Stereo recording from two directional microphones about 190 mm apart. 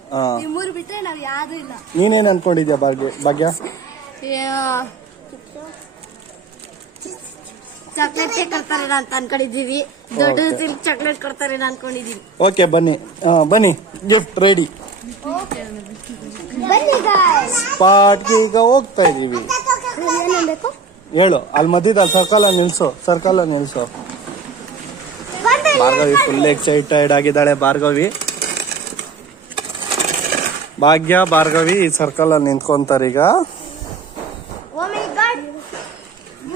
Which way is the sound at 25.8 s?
15° left (ahead or behind).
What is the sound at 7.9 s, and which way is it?
A woman's voice, 15° left (ahead or behind).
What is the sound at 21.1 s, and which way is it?
A man's voice, 25° left (ahead or behind).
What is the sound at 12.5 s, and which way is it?
A woman's voice, 25° left (ahead or behind).